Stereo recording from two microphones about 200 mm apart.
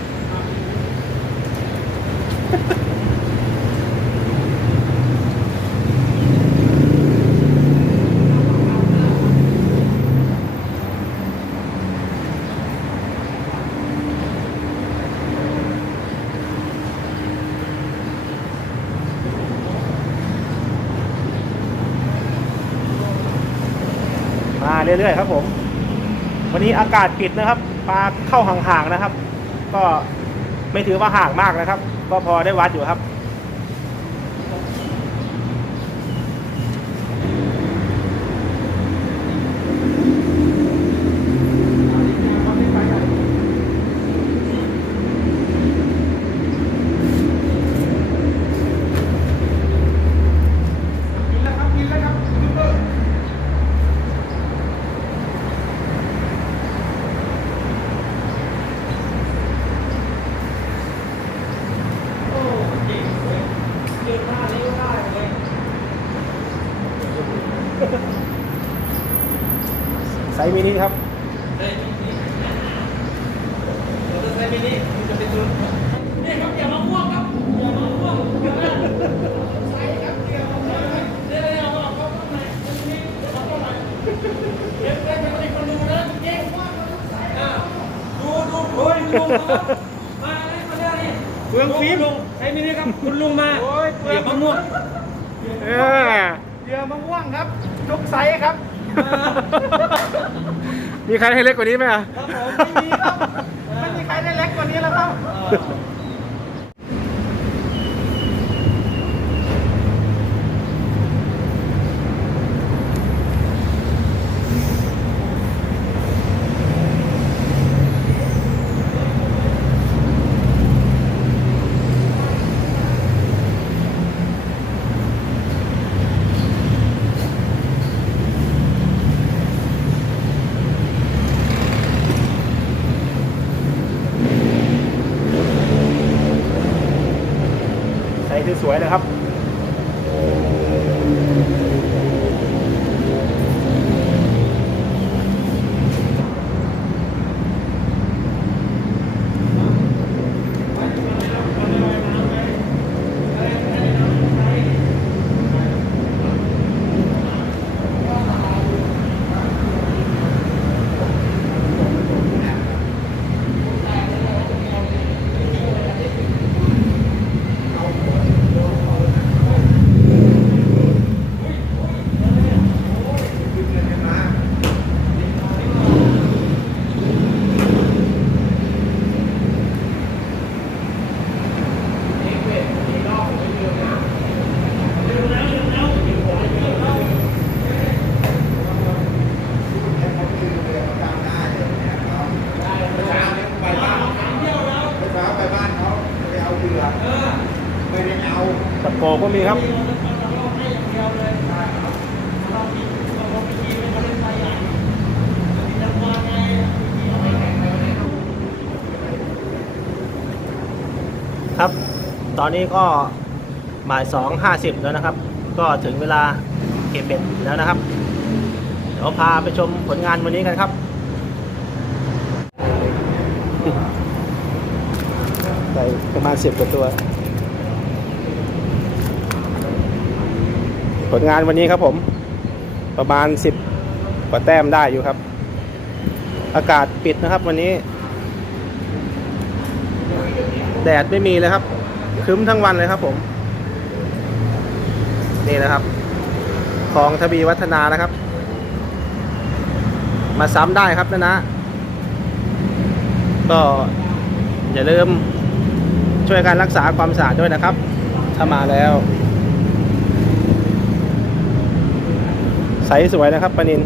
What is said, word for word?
มาเรื่อยๆครับผมวันนี้อากาศปิดนะครับปลาเข้าห่างๆนะครับก็ไม่ถือว่าห่างมากนะครับก็พอได้วัดอยู่ครับไซส์มินิครับไซส์มินิไซส์มินิจะเป็นตัวนี่ครับเกี่ยวมะม่วงครับเกี่ยวมะม่วงไซส์ครับเกี่ยวมะม่วงเดี๋ยวเราเอาเข้าข้างในนี่เอาเข้ามาเดี๋ยวได้จะมีคนดูนะเก่งมากอ่าดูดูโอ้ยลุงครับมาอะไรมาได้นี่เปลืองฟิล์มลุงไซส์มินิครับคุณลุงมาเกี่ยวมะม่วงเออเกี่ยวมะม่วงครับทุกไซส์ครับมีใครให้เล็กกว่านี้ไหมอ่ะครับผมไม่มีครับไม่มีใครได้เล็กกว่านี้แล้วครับสวยเลยครับตะโกก็มีครับครับตอนนี้ก็บ่ายสองห้าสิบแล้วนะครับก็ถึงเวลาเก็บเบ็ดแล้วนะครับเดี๋ยวพาไปชมผลงานวันนี้กันครับไปประมาณสิบกว่าตัวผลงานวันนี้ครับผมประมาณสิบกว่าแต้มได้อยู่ครับอากาศปิดนะครับวันนี้แดดไม่มีเลยครับครึ้มทั้งวันเลยครับผมนี่นะครับคลองทวีวัฒนานะครับมาซ้ำได้ครับนะนะก็อย่าลืมช่วยการรักษาความสะอาดด้วยนะครับถ้ามาแล้วใสสวยนะครับปลานิล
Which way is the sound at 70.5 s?
20° right (ahead or behind).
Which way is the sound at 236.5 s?
5° left (ahead or behind).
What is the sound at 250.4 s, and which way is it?
Speech, 5° right (ahead or behind).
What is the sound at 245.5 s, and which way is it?
Speech, 10° right (ahead or behind).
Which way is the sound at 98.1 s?
10° left (ahead or behind).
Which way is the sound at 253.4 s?
5° left (ahead or behind).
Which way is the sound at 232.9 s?
10° left (ahead or behind).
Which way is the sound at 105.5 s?
10° right (ahead or behind).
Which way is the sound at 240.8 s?
5° left (ahead or behind).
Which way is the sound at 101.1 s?
Centre (ahead or behind).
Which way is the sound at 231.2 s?
5° left (ahead or behind).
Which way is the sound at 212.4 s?
5° left (ahead or behind).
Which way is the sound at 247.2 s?
10° right (ahead or behind).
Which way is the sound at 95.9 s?
Centre (ahead or behind).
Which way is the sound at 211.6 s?
5° left (ahead or behind).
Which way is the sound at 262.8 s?
5° left (ahead or behind).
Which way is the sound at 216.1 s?
Centre (ahead or behind).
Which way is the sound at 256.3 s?
5° left (ahead or behind).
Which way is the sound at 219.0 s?
5° left (ahead or behind).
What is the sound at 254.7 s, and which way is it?
Speech, 5° left (ahead or behind).